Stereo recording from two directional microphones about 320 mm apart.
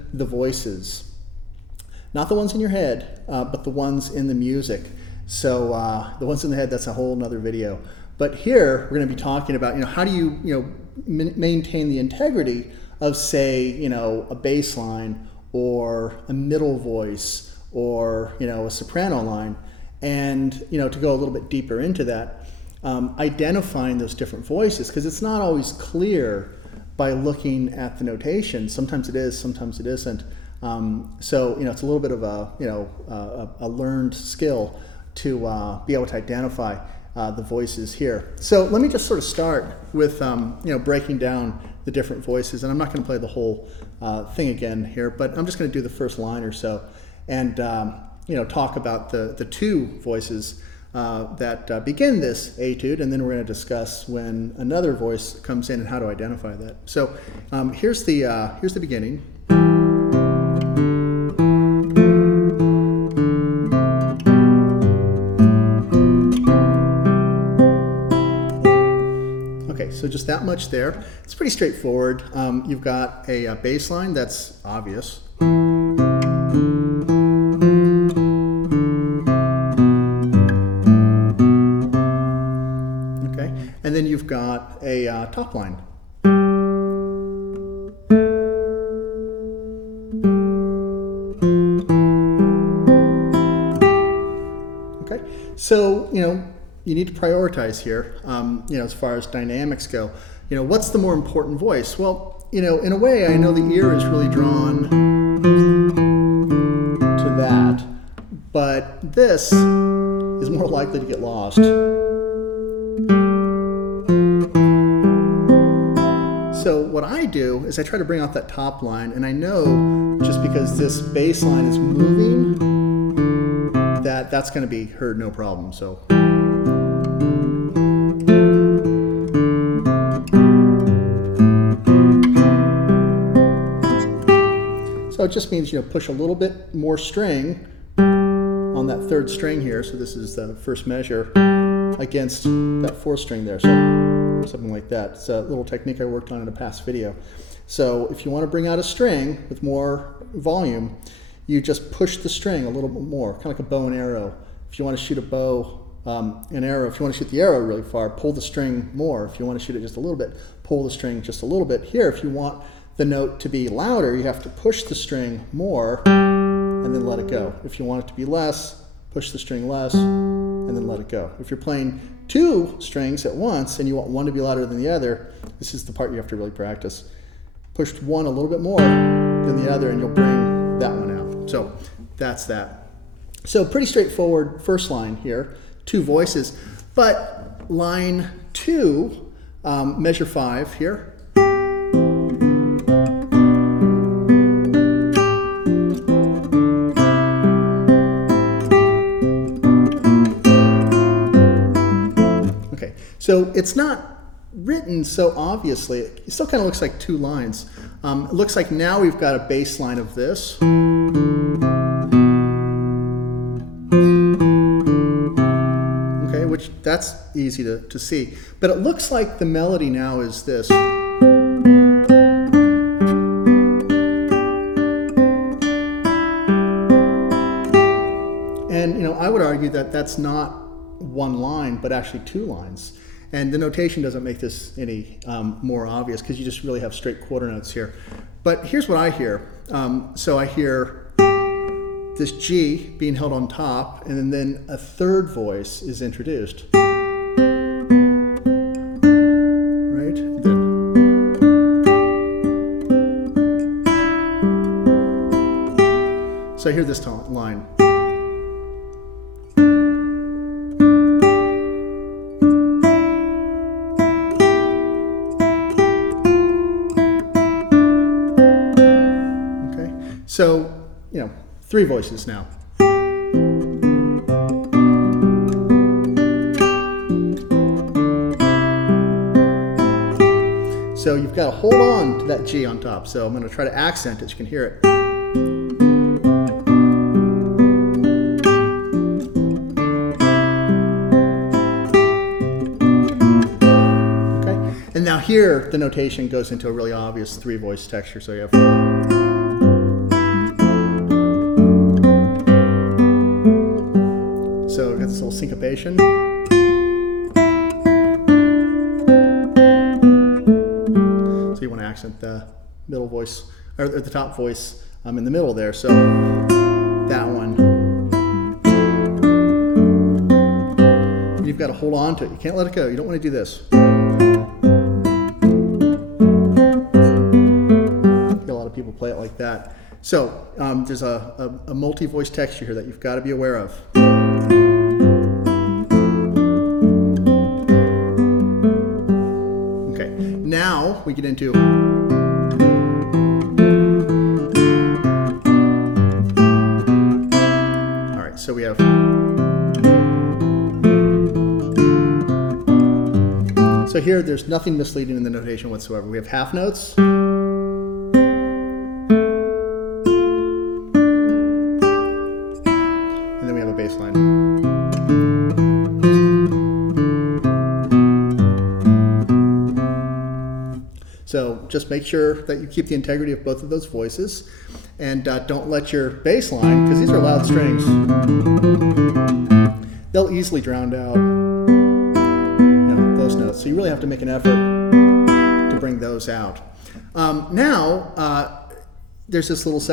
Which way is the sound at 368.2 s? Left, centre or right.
Right.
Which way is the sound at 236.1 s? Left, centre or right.
Left.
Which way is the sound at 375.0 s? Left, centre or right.
Left.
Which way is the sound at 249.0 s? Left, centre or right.
Right.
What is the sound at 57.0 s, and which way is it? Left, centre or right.
Speech, left.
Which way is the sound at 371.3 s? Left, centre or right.
Left.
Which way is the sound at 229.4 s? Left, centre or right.
Left.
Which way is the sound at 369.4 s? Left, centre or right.
Right.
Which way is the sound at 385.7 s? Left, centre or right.
Left.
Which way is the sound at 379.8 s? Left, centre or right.
Left.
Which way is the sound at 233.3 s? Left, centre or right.
Left.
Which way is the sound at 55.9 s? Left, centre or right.
Left.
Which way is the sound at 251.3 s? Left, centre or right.
Right.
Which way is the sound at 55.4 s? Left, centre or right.
Left.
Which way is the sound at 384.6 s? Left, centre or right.
Right.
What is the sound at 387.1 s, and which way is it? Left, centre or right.
Speech, left.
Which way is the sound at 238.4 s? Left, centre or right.
Left.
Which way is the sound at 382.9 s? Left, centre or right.
Left.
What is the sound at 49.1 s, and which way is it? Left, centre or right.
Speech, left.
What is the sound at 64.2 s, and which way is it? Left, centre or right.
Music, right.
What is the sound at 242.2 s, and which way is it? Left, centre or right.
Speech, left.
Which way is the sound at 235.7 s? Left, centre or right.
Left.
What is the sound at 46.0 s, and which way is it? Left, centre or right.
Speech, centre.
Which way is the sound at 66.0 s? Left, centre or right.
Right.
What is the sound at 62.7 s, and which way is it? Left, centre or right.
Guitar, right.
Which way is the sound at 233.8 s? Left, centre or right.
Left.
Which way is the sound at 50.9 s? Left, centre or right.
Left.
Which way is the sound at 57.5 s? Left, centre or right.
Left.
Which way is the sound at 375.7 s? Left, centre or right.
Left.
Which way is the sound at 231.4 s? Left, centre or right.
Left.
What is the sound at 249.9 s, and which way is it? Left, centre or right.
Music, left.